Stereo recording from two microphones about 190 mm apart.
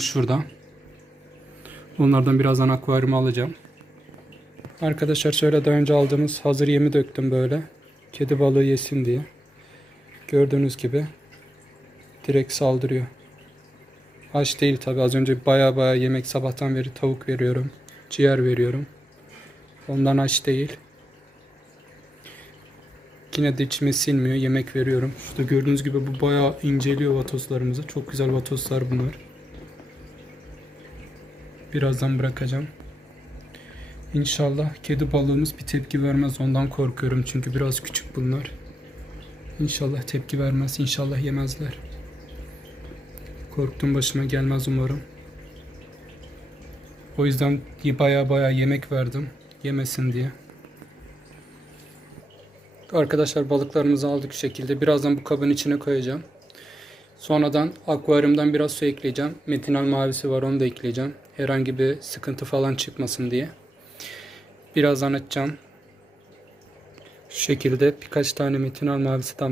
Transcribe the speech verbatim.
şurada. Onlardan birazdan akvaryuma alacağım. Arkadaşlar şöyle daha önce aldığımız hazır yemi döktüm böyle. Kedi balığı yesin diye. Gördüğünüz gibi direkt saldırıyor. Aç değil tabi. Az önce baya baya yemek, sabahtan beri tavuk veriyorum. Ciğer veriyorum. Ondan aç değil. Yine de içime sinmiyor. Yemek veriyorum. İşte gördüğünüz gibi bu baya inceliyor vatoslarımızı. Çok güzel vatoslar bunlar. Birazdan bırakacağım. İnşallah kedi balığımız bir tepki vermez. Ondan korkuyorum çünkü biraz küçük bunlar. İnşallah tepki vermez. İnşallah yemezler. Korktuğum başıma gelmez umarım. O yüzden baya baya yemek verdim. Yemesin diye. Arkadaşlar balıklarımızı aldık şu şekilde. Birazdan bu kabın içine koyacağım. Sonradan akvaryumdan biraz su ekleyeceğim. Metinal mavisi var, onu da ekleyeceğim. Herhangi bir sıkıntı falan çıkmasın diye. Birazdan açacağım. Şu şekilde birkaç tane metinal mavisi tam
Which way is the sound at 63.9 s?
Centre (ahead or behind).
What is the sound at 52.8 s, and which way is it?
Speech, 5° right (ahead or behind).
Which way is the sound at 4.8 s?
Centre (ahead or behind).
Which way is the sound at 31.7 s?
Centre (ahead or behind).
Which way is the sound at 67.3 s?
5° right (ahead or behind).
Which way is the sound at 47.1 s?
5° right (ahead or behind).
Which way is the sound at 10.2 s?
Centre (ahead or behind).